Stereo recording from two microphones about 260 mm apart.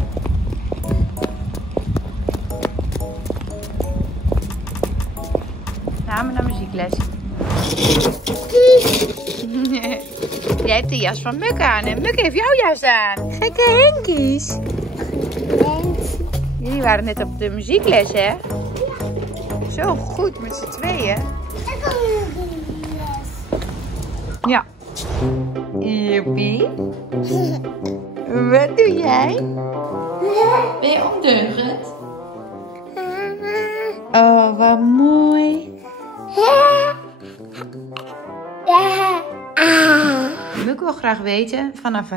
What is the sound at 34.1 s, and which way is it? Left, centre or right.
Music, left.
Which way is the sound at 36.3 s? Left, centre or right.
Centre.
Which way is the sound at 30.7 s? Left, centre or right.
Centre.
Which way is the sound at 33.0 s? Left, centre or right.
Centre.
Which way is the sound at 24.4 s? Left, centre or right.
Centre.